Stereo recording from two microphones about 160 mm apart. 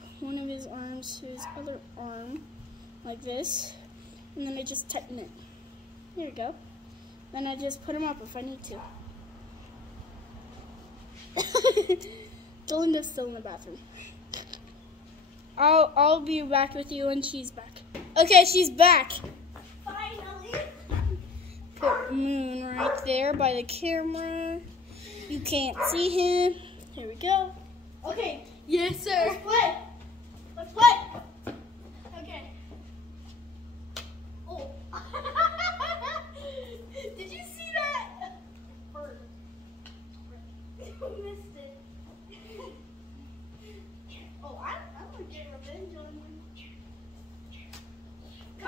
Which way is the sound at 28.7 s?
Centre (ahead or behind).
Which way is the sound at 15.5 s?
40° right (ahead or behind).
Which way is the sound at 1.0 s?
25° right (ahead or behind).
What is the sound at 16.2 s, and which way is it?
Speech, 40° right (ahead or behind).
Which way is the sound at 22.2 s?
45° right (ahead or behind).